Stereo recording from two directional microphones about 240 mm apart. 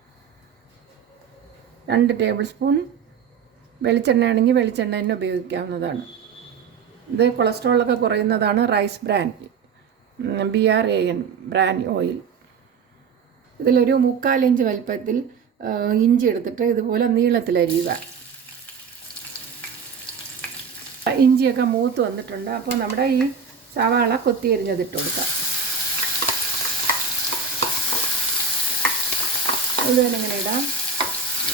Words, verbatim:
രണ്ട് table spoon വെളിച്ചെണ്ണയാണെങ്കിൽ വെളിച്ചെണ്ണ തന്നെ ഉപയോഗിക്കാവുന്നതാണ്. ഇത് കൊളസ്ട്രോളൊക്കെ കുറയുന്നതാണ്. Rice bran B R A N bran oil. ഇതിലൊരു മുക്കാലിഞ്ച് വലിപ്പത്തിൽ ഇഞ്ചി എടുത്തിട്ട് ഇതുപോലെ നീളത്തിലരിയുക. ഇഞ്ചിയൊക്കെ മൂത്ത് വന്നിട്ടുണ്ട്. അപ്പോൾ നമ്മുടെ ഈ സവാള കൊത്തി അരിഞ്ഞതിട്ട് കൊടുക്കാം. മുഴുവൻ ഇങ്ങനെ ഇടാം.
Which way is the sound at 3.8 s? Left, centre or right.
Right.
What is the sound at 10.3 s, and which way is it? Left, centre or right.
A woman's voice, right.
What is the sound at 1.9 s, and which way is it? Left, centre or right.
A woman's voice, right.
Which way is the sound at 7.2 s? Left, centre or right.
Right.